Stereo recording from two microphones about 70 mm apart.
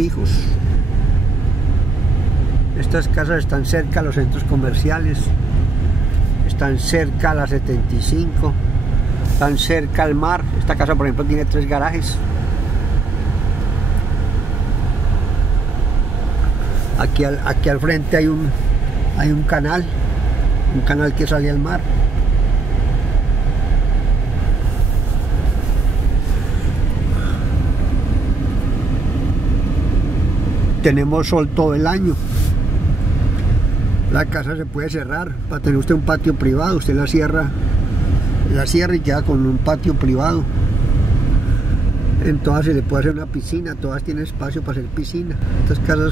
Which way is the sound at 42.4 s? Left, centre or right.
Centre.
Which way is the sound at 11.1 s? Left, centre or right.
Right.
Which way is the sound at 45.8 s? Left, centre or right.
Centre.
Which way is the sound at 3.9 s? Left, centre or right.
Right.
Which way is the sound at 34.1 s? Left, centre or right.
Centre.